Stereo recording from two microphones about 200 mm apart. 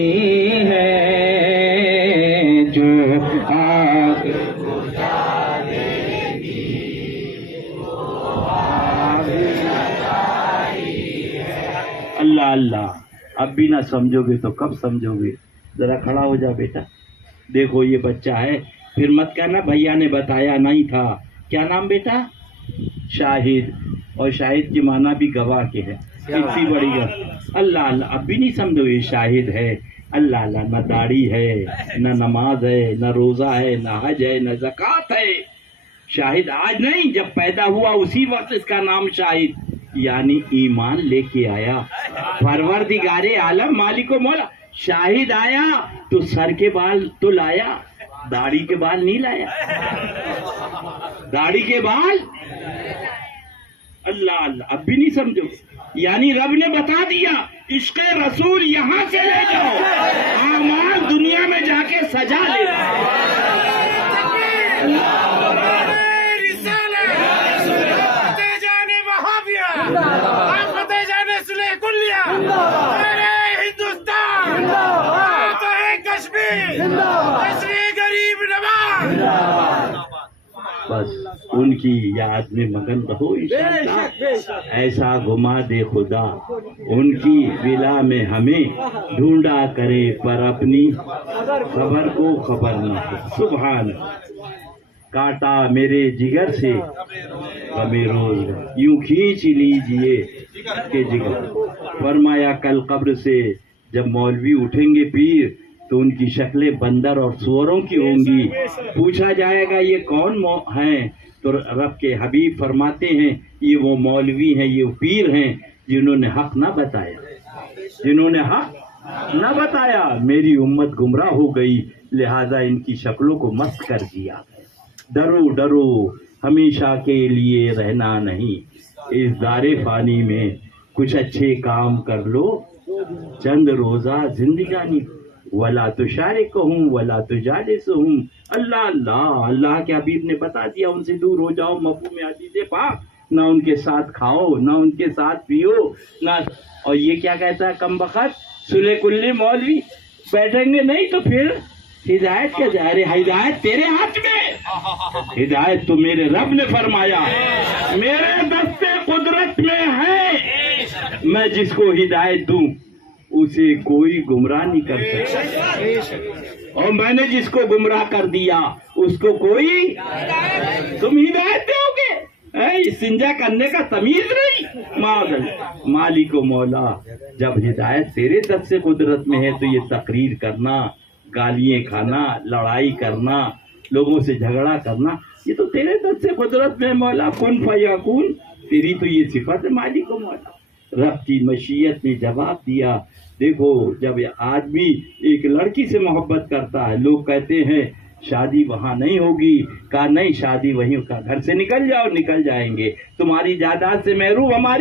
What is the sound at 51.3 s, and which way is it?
A man's voice, 55° right (ahead or behind).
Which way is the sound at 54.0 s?
55° right (ahead or behind).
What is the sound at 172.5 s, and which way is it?
A woman's voice, 60° right (ahead or behind).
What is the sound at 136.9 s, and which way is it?
A man's voice, 65° right (ahead or behind).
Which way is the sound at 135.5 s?
65° right (ahead or behind).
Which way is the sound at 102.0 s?
60° right (ahead or behind).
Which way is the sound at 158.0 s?
60° right (ahead or behind).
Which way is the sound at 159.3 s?
60° right (ahead or behind).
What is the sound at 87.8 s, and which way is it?
Speech, 55° right (ahead or behind).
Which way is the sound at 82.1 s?
55° right (ahead or behind).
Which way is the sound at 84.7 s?
55° right (ahead or behind).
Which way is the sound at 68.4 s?
60° right (ahead or behind).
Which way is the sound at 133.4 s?
65° right (ahead or behind).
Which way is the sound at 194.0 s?
60° right (ahead or behind).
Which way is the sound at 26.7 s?
45° right (ahead or behind).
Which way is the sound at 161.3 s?
60° right (ahead or behind).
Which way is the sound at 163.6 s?
65° right (ahead or behind).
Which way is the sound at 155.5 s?
60° right (ahead or behind).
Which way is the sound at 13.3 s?
25° right (ahead or behind).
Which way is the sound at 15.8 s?
50° right (ahead or behind).